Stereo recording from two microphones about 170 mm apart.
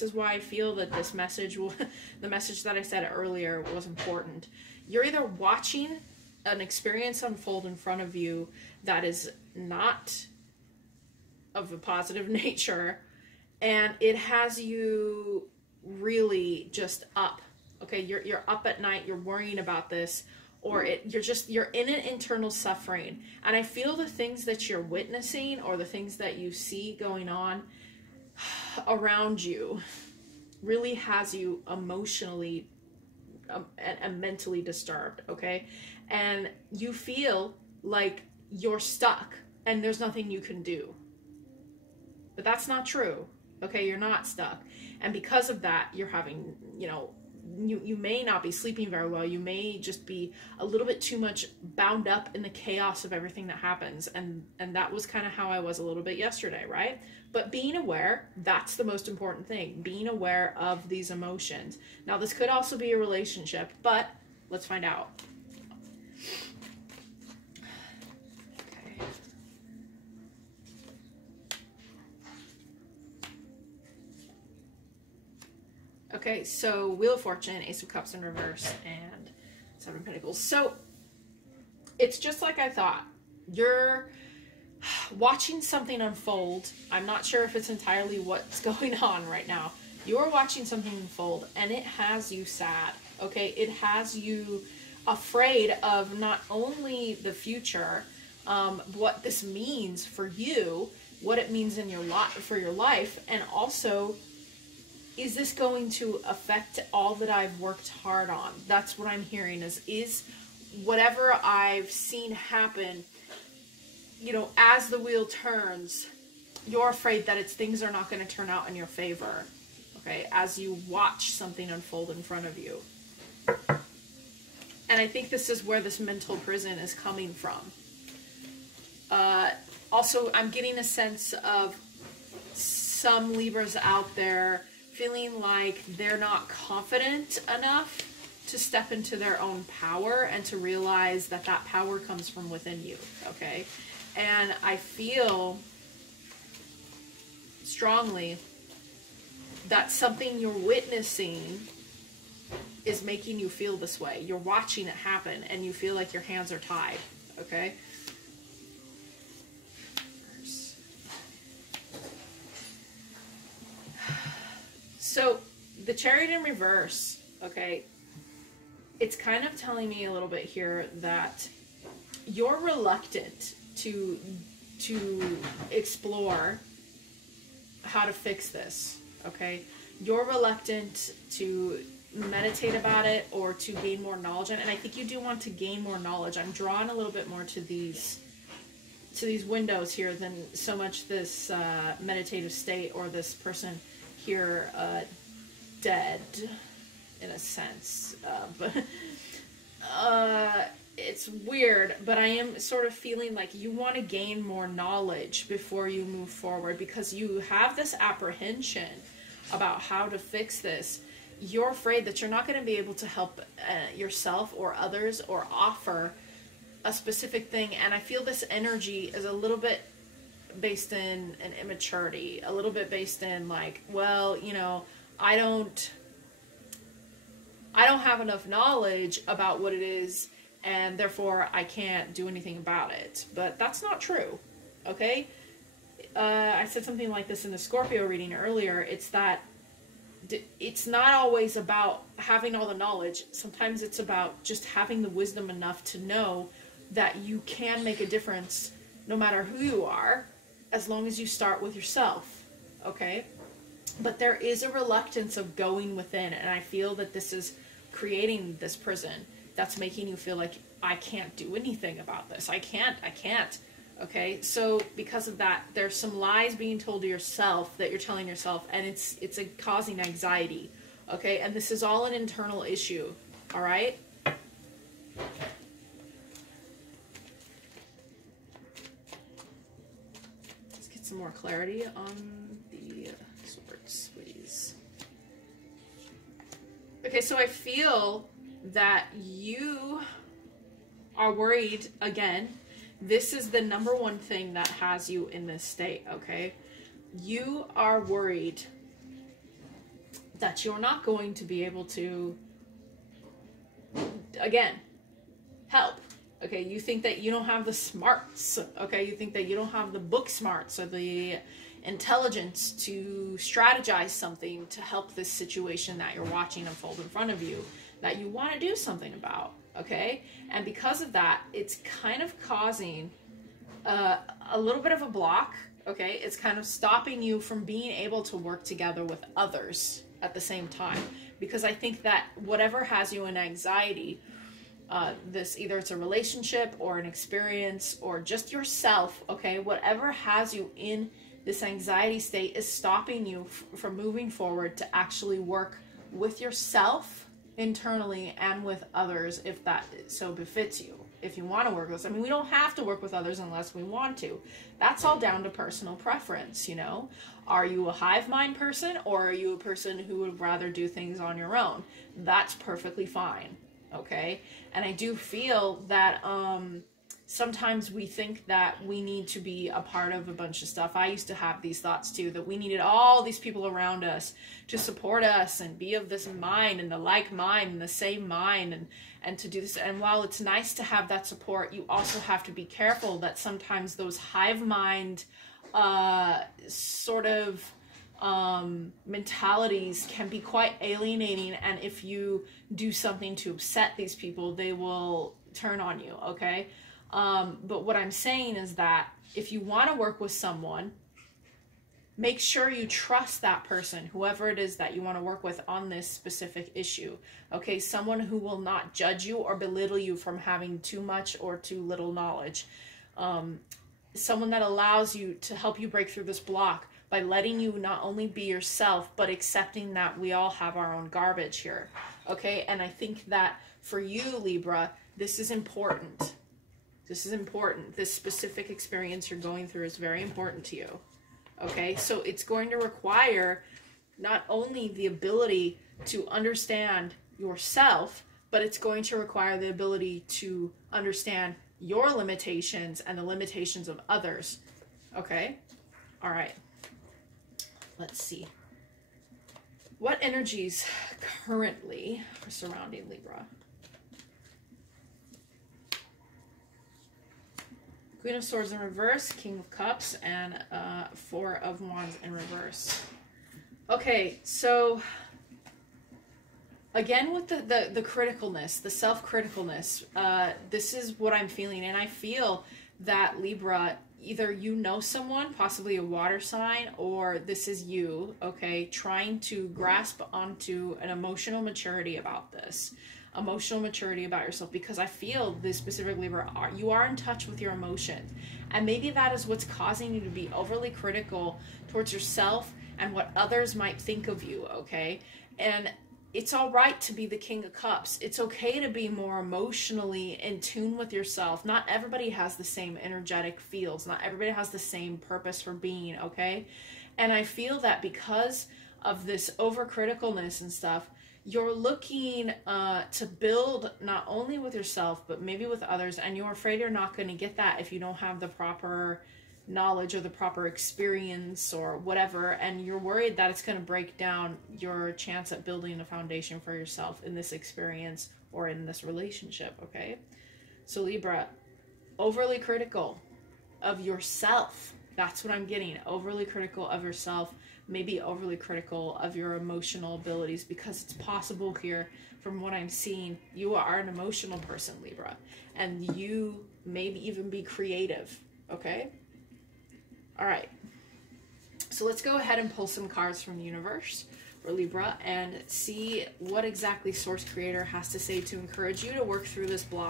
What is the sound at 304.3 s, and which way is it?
Speech, 45° right (ahead or behind).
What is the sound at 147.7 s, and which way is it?
Speech, 50° right (ahead or behind).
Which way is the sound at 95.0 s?
45° right (ahead or behind).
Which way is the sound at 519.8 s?
45° right (ahead or behind).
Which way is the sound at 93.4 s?
45° right (ahead or behind).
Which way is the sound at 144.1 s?
55° right (ahead or behind).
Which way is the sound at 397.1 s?
45° right (ahead or behind).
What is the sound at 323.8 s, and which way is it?
A woman's voice, 45° right (ahead or behind).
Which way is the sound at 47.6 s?
45° right (ahead or behind).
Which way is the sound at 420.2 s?
45° right (ahead or behind).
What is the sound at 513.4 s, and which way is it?
Speech, 45° right (ahead or behind).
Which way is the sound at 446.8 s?
35° right (ahead or behind).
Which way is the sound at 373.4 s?
45° right (ahead or behind).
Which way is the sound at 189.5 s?
45° right (ahead or behind).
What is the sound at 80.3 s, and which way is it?
A woman's voice, 50° right (ahead or behind).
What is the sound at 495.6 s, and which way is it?
A woman's voice, 50° right (ahead or behind).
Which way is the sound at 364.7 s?
45° right (ahead or behind).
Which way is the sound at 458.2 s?
45° right (ahead or behind).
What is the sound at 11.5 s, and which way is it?
Speech, 50° right (ahead or behind).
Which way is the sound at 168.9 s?
45° right (ahead or behind).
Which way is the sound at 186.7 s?
45° right (ahead or behind).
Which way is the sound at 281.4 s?
50° right (ahead or behind).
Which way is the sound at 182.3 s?
45° right (ahead or behind).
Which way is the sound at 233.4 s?
45° right (ahead or behind).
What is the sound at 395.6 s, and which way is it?
Speech, 45° right (ahead or behind).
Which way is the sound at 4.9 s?
50° right (ahead or behind).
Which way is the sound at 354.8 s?
45° right (ahead or behind).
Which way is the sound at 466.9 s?
50° right (ahead or behind).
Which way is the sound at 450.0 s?
45° right (ahead or behind).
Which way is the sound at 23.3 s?
50° right (ahead or behind).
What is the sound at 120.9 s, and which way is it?
Speech, 50° right (ahead or behind).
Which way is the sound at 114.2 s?
50° right (ahead or behind).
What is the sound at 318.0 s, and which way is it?
A woman's voice, 45° right (ahead or behind).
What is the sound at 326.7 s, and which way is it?
Speech, 45° right (ahead or behind).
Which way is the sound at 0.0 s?
50° right (ahead or behind).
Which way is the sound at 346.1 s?
40° right (ahead or behind).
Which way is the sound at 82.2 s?
45° right (ahead or behind).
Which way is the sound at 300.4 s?
45° right (ahead or behind).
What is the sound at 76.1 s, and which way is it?
A woman's voice, 50° right (ahead or behind).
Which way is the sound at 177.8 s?
45° right (ahead or behind).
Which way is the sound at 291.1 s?
50° right (ahead or behind).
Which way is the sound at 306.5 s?
45° right (ahead or behind).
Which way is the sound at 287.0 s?
50° right (ahead or behind).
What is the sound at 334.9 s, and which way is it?
Speech, 45° right (ahead or behind).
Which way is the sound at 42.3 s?
50° right (ahead or behind).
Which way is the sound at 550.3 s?
50° right (ahead or behind).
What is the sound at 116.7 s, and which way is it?
Speech, 50° right (ahead or behind).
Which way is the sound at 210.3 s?
45° right (ahead or behind).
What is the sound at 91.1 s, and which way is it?
A woman's voice, 45° right (ahead or behind).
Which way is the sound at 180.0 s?
45° right (ahead or behind).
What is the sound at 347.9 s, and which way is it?
Speech, 45° right (ahead or behind).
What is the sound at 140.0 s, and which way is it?
Speech, 50° right (ahead or behind).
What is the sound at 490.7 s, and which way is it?
Speech, 45° right (ahead or behind).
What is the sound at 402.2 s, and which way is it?
A woman's voice, 40° right (ahead or behind).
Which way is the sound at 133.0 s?
50° right (ahead or behind).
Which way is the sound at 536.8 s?
45° right (ahead or behind).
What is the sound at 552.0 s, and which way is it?
Speech, 55° right (ahead or behind).